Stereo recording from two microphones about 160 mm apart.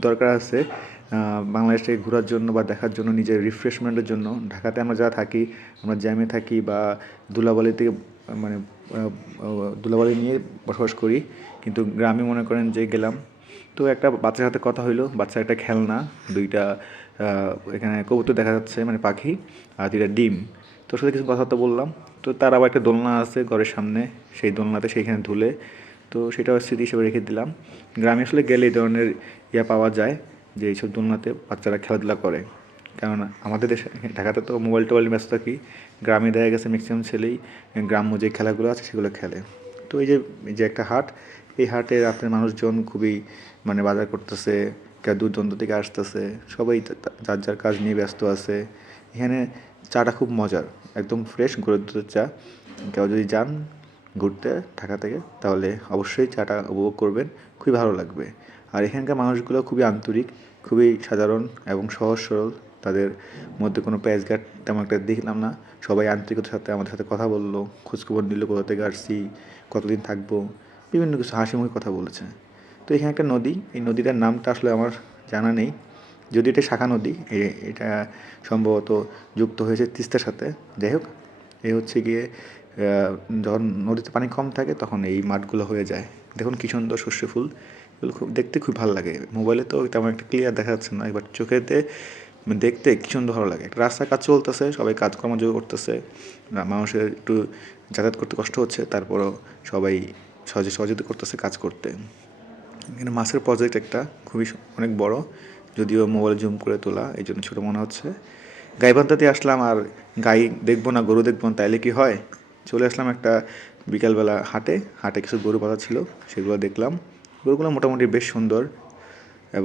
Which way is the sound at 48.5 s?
5° right (ahead or behind).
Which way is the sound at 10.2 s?
30° right (ahead or behind).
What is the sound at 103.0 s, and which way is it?
Speech, 5° right (ahead or behind).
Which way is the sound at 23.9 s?
10° right (ahead or behind).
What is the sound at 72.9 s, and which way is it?
Speech, centre (ahead or behind).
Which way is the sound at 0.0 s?
10° right (ahead or behind).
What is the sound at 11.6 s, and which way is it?
Speech, 10° right (ahead or behind).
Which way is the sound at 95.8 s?
5° right (ahead or behind).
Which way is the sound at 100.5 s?
5° right (ahead or behind).